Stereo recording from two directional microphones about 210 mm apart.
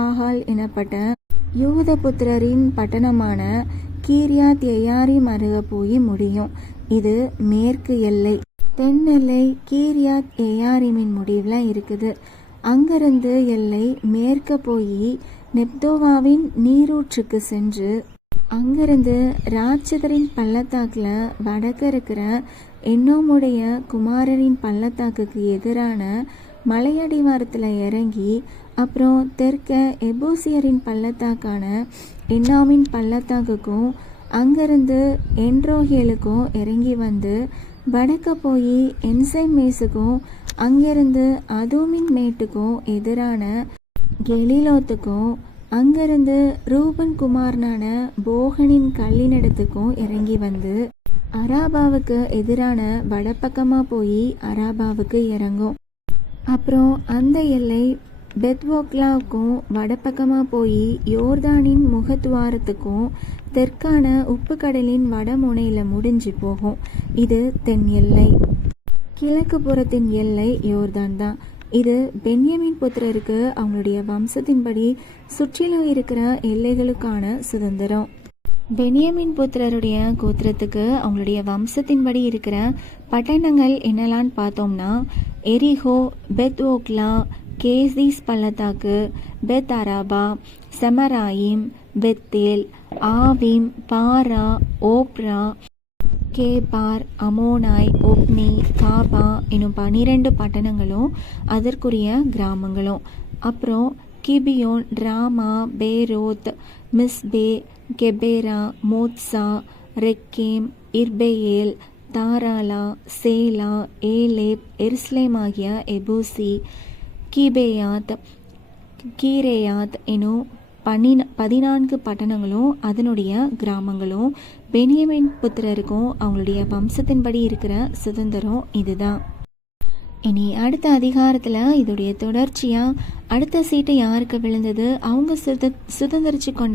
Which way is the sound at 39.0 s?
25° left (ahead or behind).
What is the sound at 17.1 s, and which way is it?
Speech, 55° left (ahead or behind).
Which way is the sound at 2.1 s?
50° left (ahead or behind).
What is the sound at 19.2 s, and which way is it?
A woman's voice, 25° left (ahead or behind).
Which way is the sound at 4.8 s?
20° left (ahead or behind).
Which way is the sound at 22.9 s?
25° left (ahead or behind).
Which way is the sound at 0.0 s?
25° left (ahead or behind).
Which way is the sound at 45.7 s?
25° left (ahead or behind).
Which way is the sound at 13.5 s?
55° left (ahead or behind).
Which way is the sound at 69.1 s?
20° left (ahead or behind).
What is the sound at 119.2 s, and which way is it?
Speech, 15° left (ahead or behind).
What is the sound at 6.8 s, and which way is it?
Speech, 50° left (ahead or behind).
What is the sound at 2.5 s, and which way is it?
A woman's voice, 25° left (ahead or behind).